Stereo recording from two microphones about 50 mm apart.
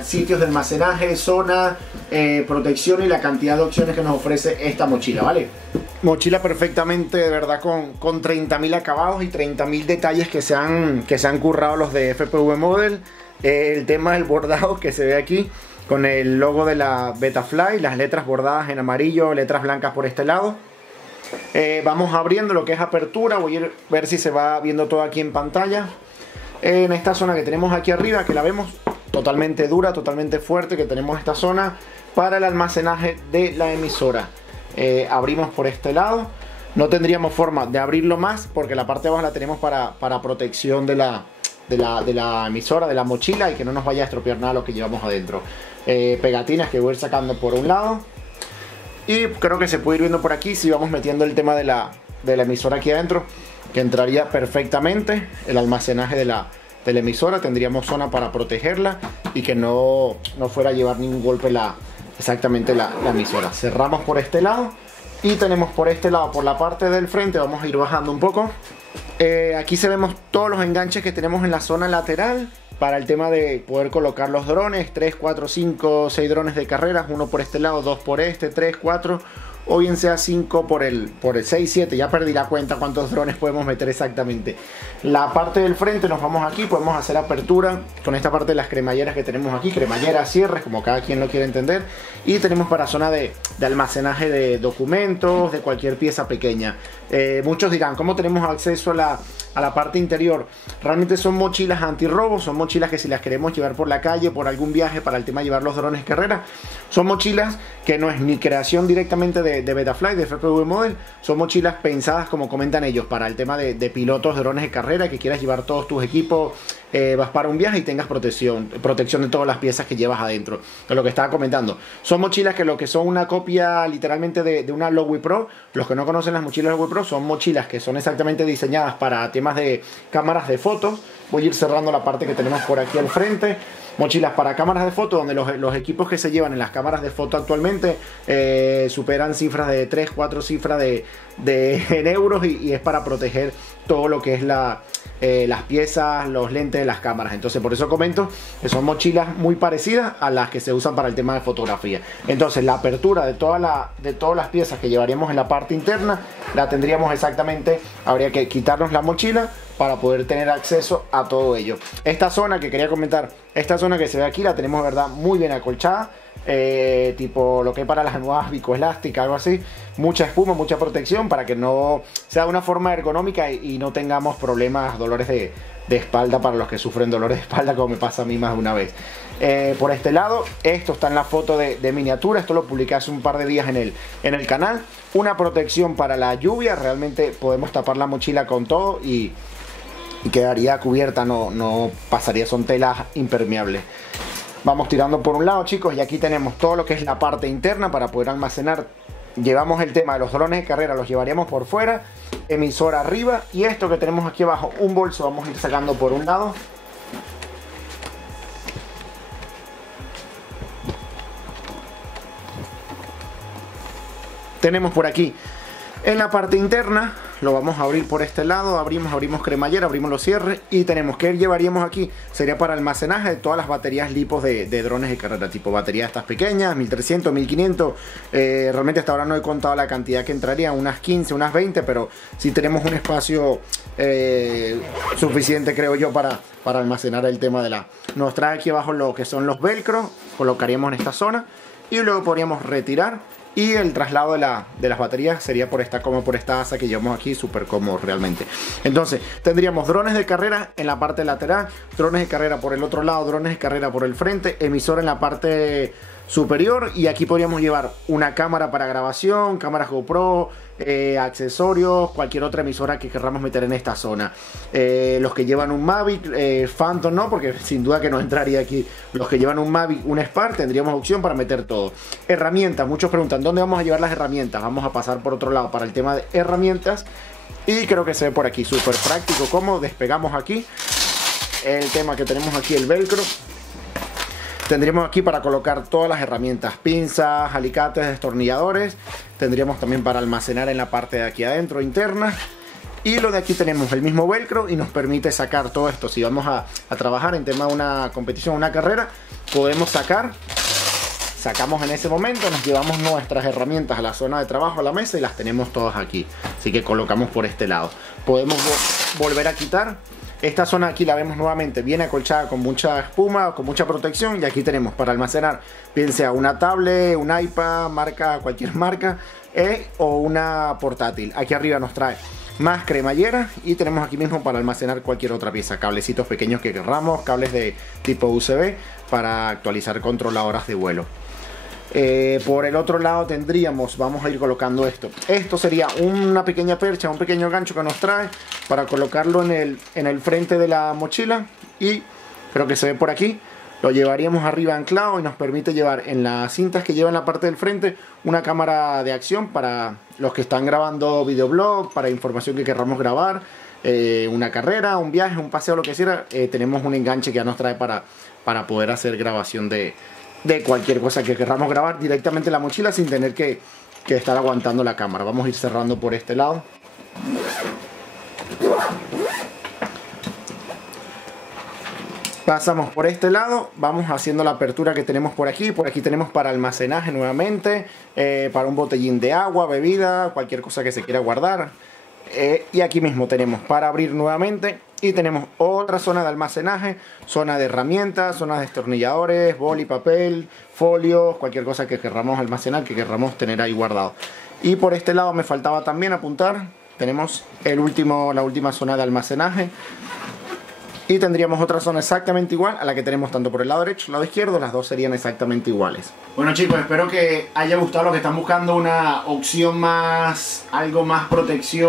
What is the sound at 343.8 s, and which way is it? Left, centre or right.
Speech, left.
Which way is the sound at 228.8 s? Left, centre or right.
Left.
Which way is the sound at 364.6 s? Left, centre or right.
Left.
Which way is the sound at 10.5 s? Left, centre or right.
Right.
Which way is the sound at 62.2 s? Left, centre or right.
Left.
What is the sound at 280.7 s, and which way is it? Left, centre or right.
Sewing machine, centre.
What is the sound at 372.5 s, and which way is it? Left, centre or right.
Speech, left.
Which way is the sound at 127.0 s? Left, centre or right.
Left.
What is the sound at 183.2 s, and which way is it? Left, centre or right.
Speech, left.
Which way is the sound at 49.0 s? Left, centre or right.
Left.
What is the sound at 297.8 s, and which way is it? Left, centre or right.
Speech, left.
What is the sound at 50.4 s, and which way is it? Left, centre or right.
Speech, left.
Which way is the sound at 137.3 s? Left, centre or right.
Left.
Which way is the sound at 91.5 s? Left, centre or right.
Left.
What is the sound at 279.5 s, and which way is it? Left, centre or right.
Speech, left.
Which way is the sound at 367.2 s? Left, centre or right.
Centre.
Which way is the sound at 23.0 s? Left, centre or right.
Left.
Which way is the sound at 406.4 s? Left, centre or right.
Centre.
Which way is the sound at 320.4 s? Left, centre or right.
Left.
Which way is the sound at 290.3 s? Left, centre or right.
Left.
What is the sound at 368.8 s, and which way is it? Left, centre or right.
Zipper, left.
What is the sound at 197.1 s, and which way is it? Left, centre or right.
Speech, left.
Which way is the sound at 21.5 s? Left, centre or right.
Left.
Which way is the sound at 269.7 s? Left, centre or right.
Left.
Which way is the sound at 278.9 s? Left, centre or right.
Centre.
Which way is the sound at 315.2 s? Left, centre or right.
Left.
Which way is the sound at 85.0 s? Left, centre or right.
Left.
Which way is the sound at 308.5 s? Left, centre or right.
Centre.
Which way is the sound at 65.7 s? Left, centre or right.
Left.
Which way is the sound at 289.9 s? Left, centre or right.
Left.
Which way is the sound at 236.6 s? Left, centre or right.
Left.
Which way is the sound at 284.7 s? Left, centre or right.
Left.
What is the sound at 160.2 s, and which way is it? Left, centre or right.
Speech, left.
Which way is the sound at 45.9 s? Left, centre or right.
Left.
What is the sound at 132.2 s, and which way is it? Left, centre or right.
Speech, left.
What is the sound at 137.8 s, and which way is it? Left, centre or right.
Speech, left.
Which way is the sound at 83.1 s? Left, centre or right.
Left.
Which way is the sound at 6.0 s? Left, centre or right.
Left.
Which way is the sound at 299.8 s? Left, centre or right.
Left.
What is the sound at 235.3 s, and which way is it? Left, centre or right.
Speech, left.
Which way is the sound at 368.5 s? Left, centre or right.
Left.